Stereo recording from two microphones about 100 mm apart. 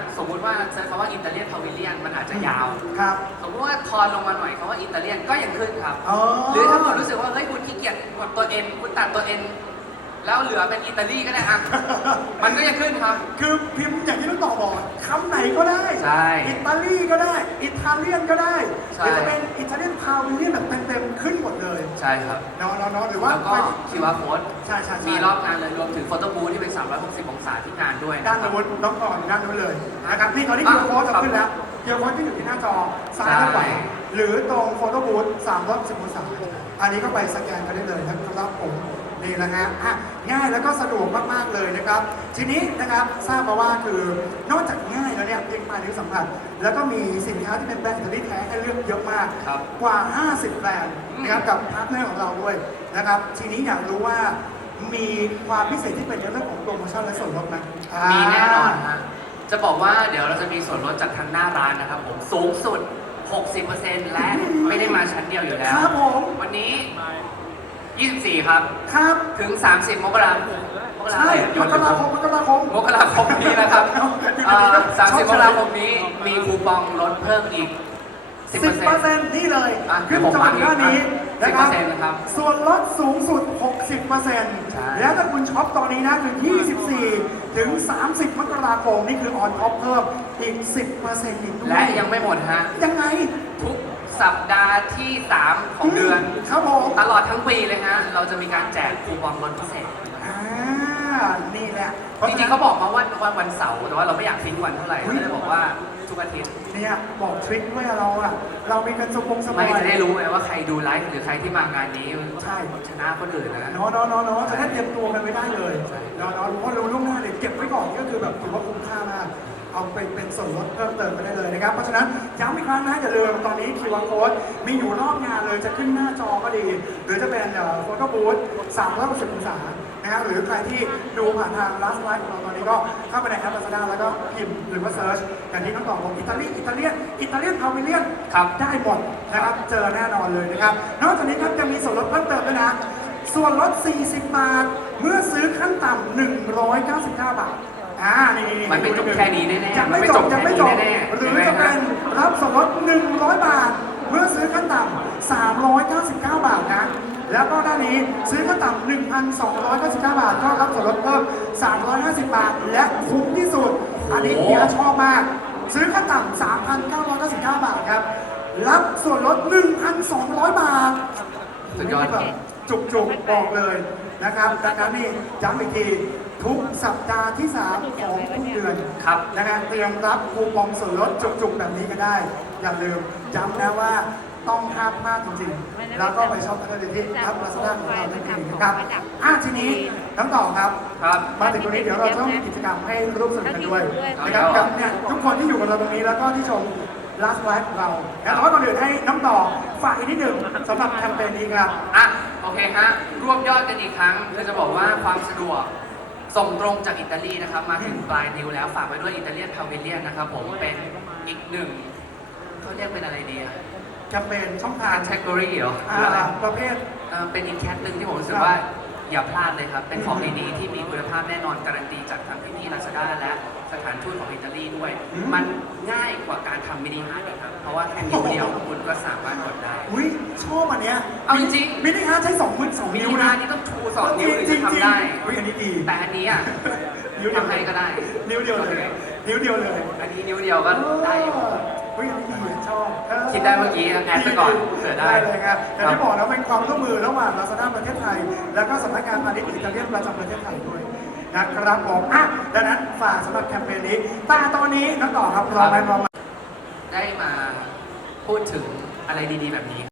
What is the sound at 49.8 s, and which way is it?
Speech, 15° right (ahead or behind).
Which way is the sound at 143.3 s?
15° right (ahead or behind).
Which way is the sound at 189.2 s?
15° right (ahead or behind).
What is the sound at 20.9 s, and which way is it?
A woman's voice, 60° right (ahead or behind).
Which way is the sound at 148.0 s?
15° right (ahead or behind).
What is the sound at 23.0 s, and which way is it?
A woman's voice, 15° right (ahead or behind).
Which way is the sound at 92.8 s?
15° right (ahead or behind).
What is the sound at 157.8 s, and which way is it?
A woman's voice, 15° right (ahead or behind).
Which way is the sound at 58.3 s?
15° right (ahead or behind).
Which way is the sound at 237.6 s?
20° right (ahead or behind).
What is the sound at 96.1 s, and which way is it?
A man's voice, 15° right (ahead or behind).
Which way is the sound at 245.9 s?
20° right (ahead or behind).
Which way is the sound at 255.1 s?
20° right (ahead or behind).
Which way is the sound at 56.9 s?
15° right (ahead or behind).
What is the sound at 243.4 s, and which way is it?
A man's voice, 20° right (ahead or behind).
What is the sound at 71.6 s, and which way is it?
A woman's voice, 15° right (ahead or behind).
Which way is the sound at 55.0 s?
15° right (ahead or behind).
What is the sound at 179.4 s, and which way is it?
A woman's voice, 15° right (ahead or behind).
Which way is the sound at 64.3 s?
15° right (ahead or behind).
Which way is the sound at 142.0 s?
15° right (ahead or behind).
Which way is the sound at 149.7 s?
15° right (ahead or behind).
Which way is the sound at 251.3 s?
20° right (ahead or behind).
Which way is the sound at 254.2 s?
20° right (ahead or behind).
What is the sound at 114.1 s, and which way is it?
A man's voice, 15° right (ahead or behind).